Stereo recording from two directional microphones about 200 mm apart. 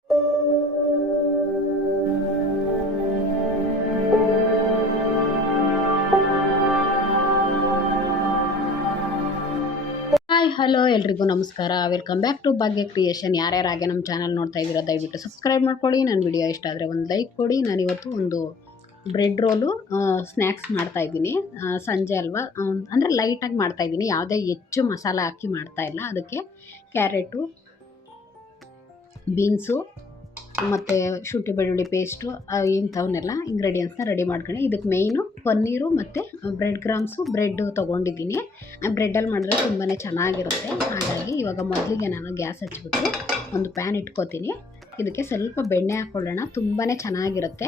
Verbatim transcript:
Hi hello ಎಲ್ರಿಗೂ ನಮಸ್ಕಾರ. Welcome back to Bhagya creation. ಯಾರ್ಯಾರಾಗೆ ನಮ್ಮ ಚಾನಲ್ ನೋಡ್ತಾ ಇದ್ದೀರಾ ದಯವಿಟ್ಟು ಸಬ್ಸ್ಕ್ರೈಬ್ ಮಾಡ್ಕೊಳ್ಳಿ. ನನ್ನ ವಿಡಿಯೋ ಇಷ್ಟ ಆದರೆ ಒಂದು ಲೈಕ್ ಕೊಡಿ. ನಾನಿವತ್ತು ಒಂದು ಬ್ರೆಡ್ ರೋಲು ಸ್ನ್ಯಾಕ್ಸ್ ಮಾಡ್ತಾಯಿದ್ದೀನಿ. ಸಂಜೆ ಅಲ್ವಾ, ಅಂದರೆ ಲೈಟಾಗಿ ಮಾಡ್ತಾಯಿದ್ದೀನಿ, ಯಾವುದೇ ಹೆಚ್ಚು ಮಸಾಲ ಹಾಕಿ ಮಾಡ್ತಾಯಿಲ್ಲ. ಅದಕ್ಕೆ ಕ್ಯಾರೆಟು, ಬೀನ್ಸು ಮತ್ತು ಶುಂಠಿ ಬೆಳ್ಳುಳ್ಳಿ ಪೇಸ್ಟು ಇಂಥವನ್ನೆಲ್ಲ ಇಂಗ್ರೀಡಿಯೆಂಟ್ಸ್ನ ರೆಡಿ ಮಾಡ್ಕೊಂಡು, ಇದಕ್ಕೆ ಮೇಯ್ನು ಪನ್ನೀರು ಮತ್ತು ಬ್ರೆಡ್ ಕ್ರಮ್ಸು ಬ್ರೆಡ್ಡು ತೊಗೊಂಡಿದ್ದೀನಿ. ಬ್ರೆಡ್ಡಲ್ಲಿ ಮಾಡಿದ್ರೆ ತುಂಬಾ ಚೆನ್ನಾಗಿರುತ್ತೆ. ಹಾಗಾಗಿ ಇವಾಗ ಮೊದಲಿಗೆ ನಾನು ಗ್ಯಾಸ್ ಹಚ್ಬಿಟ್ಟು ಒಂದು ಪ್ಯಾನ್ ಇಟ್ಕೋತೀನಿ. ಇದಕ್ಕೆ ಸ್ವಲ್ಪ ಬೆಣ್ಣೆ ಹಾಕ್ಕೊಳ್ಳೋಣ, ತುಂಬಾ ಚೆನ್ನಾಗಿರುತ್ತೆ.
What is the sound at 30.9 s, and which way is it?
Speech, 15° left (ahead or behind).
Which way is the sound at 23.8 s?
15° left (ahead or behind).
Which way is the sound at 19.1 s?
20° left (ahead or behind).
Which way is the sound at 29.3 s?
10° left (ahead or behind).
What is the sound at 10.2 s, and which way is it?
A woman's voice, 25° left (ahead or behind).